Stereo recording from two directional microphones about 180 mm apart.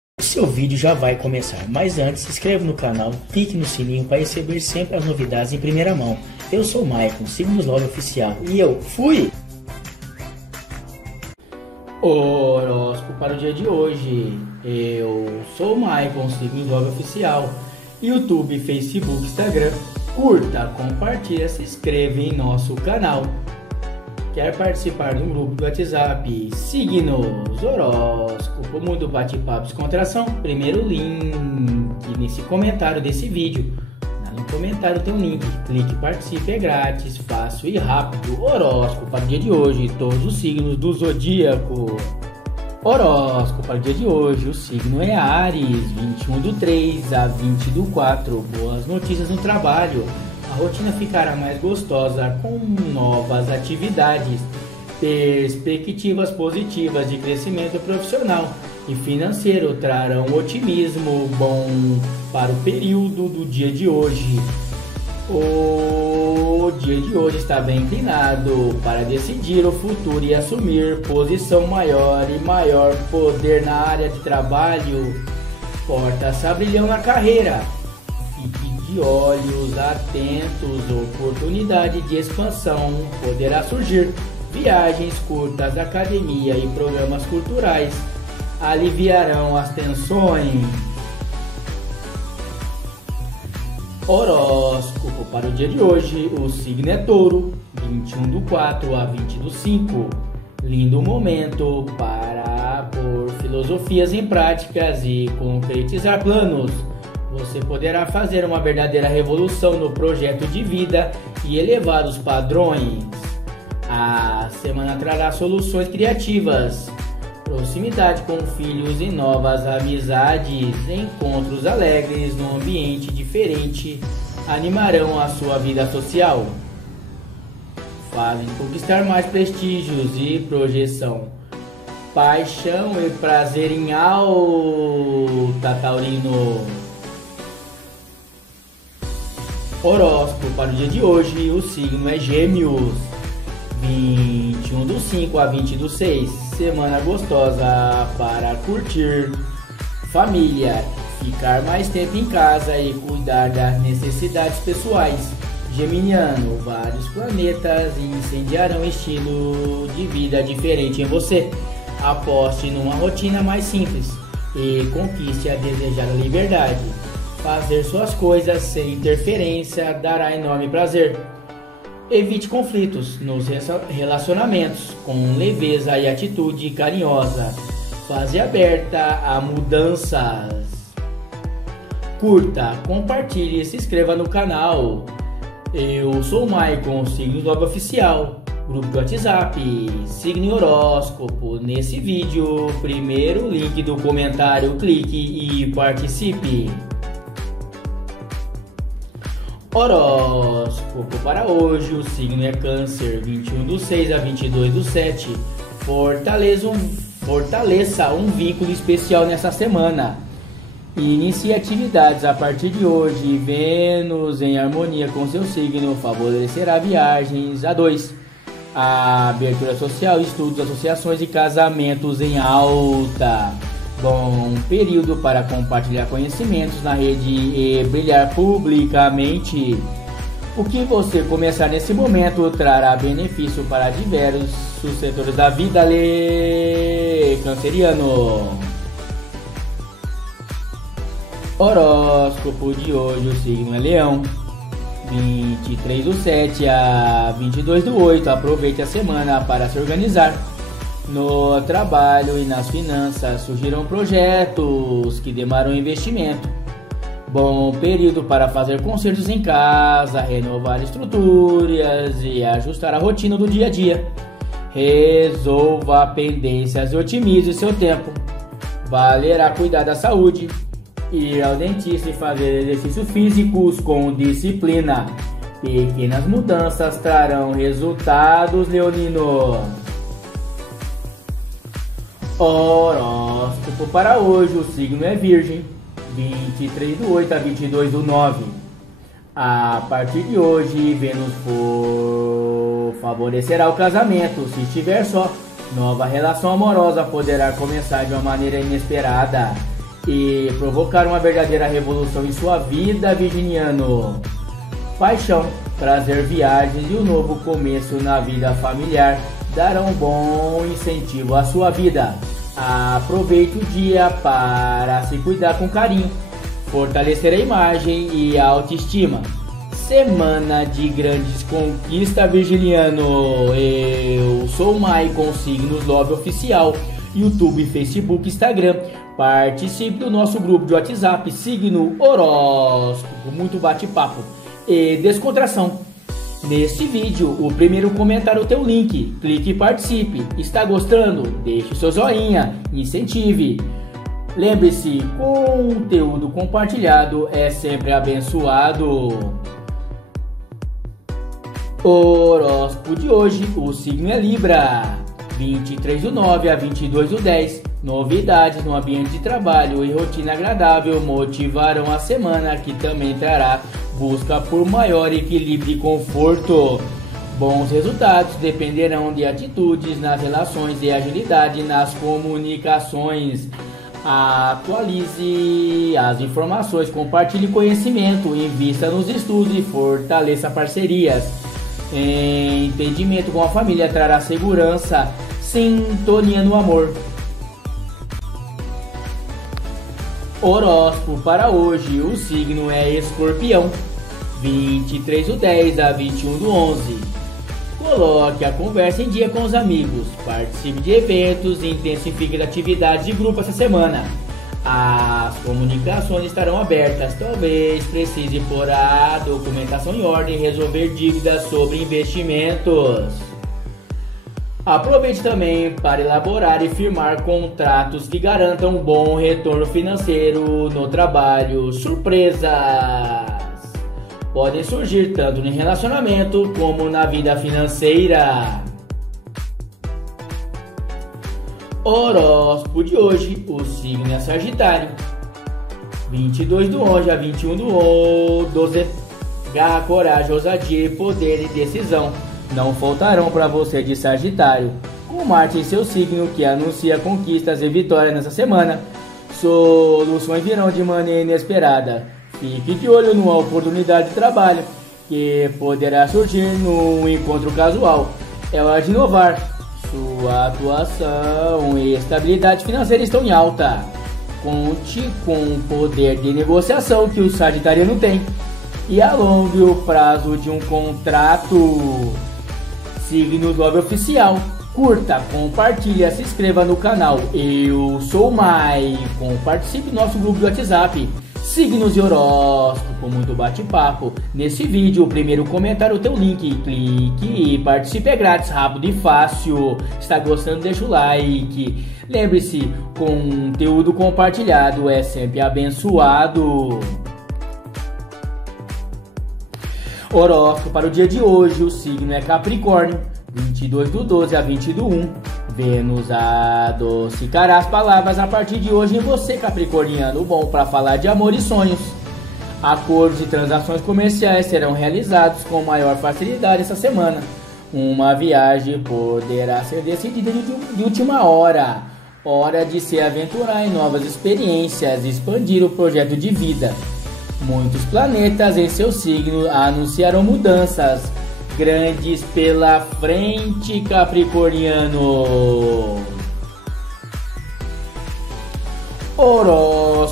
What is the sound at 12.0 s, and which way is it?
Music, 40° right (ahead or behind).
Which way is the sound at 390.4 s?
35° right (ahead or behind).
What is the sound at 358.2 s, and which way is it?
A man's voice, 30° right (ahead or behind).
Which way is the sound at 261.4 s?
20° right (ahead or behind).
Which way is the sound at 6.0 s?
45° right (ahead or behind).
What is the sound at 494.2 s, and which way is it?
Music, 25° right (ahead or behind).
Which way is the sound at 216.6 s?
20° right (ahead or behind).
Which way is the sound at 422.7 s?
45° right (ahead or behind).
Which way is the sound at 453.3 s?
35° right (ahead or behind).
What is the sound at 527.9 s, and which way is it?
Speech, 20° right (ahead or behind).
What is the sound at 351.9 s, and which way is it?
Speech, centre (ahead or behind).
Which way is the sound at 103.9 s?
45° right (ahead or behind).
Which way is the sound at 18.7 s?
45° right (ahead or behind).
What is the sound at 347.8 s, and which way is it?
A man's voice, 35° right (ahead or behind).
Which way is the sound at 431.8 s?
40° right (ahead or behind).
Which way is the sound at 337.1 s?
35° right (ahead or behind).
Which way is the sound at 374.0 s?
35° right (ahead or behind).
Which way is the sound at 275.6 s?
Centre (ahead or behind).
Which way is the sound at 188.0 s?
50° right (ahead or behind).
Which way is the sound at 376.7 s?
25° right (ahead or behind).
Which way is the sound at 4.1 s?
50° right (ahead or behind).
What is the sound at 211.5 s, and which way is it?
Speech, 20° right (ahead or behind).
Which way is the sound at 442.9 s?
20° right (ahead or behind).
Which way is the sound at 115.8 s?
45° right (ahead or behind).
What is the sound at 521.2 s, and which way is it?
Speech, 20° right (ahead or behind).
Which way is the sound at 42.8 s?
30° right (ahead or behind).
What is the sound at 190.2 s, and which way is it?
Speech, 45° right (ahead or behind).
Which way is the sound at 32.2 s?
45° right (ahead or behind).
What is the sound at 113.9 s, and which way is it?
Music, 45° right (ahead or behind).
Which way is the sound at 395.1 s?
35° right (ahead or behind).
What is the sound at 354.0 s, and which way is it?
A man's voice, 30° right (ahead or behind).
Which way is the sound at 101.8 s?
Centre (ahead or behind).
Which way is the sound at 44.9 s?
35° right (ahead or behind).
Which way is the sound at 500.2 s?
25° right (ahead or behind).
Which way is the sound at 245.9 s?
30° right (ahead or behind).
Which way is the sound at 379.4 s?
35° right (ahead or behind).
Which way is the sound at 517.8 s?
25° right (ahead or behind).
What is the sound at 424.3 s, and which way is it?
Speech, 45° right (ahead or behind).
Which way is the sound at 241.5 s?
30° right (ahead or behind).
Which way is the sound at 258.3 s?
30° right (ahead or behind).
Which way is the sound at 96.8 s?
40° right (ahead or behind).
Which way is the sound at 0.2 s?
45° right (ahead or behind).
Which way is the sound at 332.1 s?
Centre (ahead or behind).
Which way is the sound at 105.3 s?
Centre (ahead or behind).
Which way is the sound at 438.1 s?
55° right (ahead or behind).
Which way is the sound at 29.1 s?
45° right (ahead or behind).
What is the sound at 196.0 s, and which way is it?
Speech, centre (ahead or behind).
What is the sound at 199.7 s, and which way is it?
Speech, 45° right (ahead or behind).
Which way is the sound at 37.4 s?
45° right (ahead or behind).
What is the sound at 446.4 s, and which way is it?
Speech, 25° right (ahead or behind).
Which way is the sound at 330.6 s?
35° right (ahead or behind).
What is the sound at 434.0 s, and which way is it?
Speech, 45° right (ahead or behind).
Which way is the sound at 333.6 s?
35° right (ahead or behind).